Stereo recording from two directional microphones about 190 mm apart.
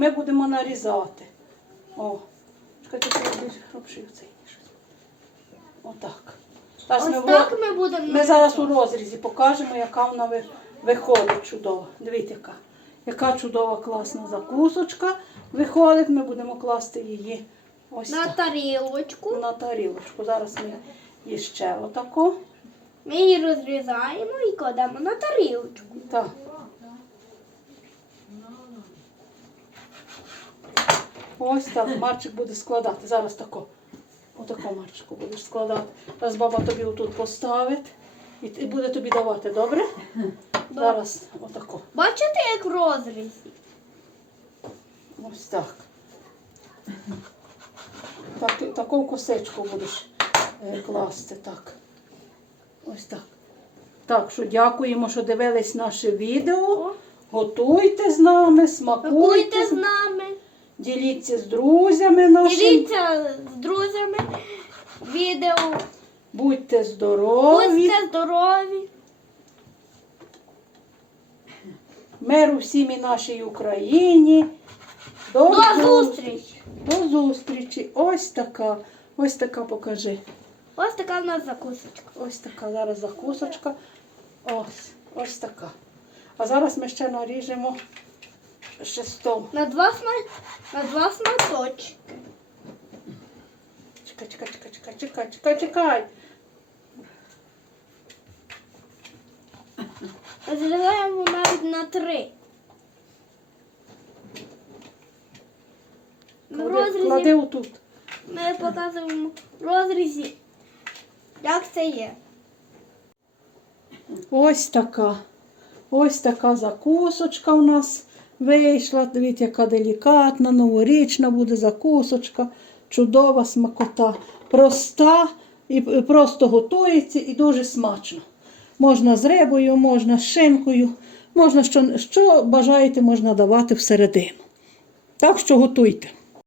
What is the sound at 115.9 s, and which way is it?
Speech, 45° left (ahead or behind).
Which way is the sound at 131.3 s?
60° left (ahead or behind).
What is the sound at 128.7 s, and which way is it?
Speech, 45° left (ahead or behind).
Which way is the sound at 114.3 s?
55° left (ahead or behind).